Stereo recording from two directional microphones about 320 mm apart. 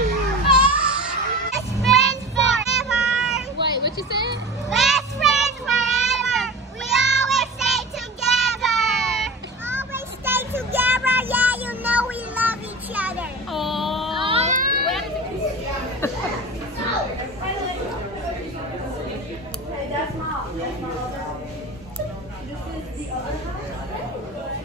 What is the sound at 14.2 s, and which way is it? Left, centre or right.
Baby cry, centre.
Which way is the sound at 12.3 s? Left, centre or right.
Centre.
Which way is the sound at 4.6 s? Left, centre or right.
Centre.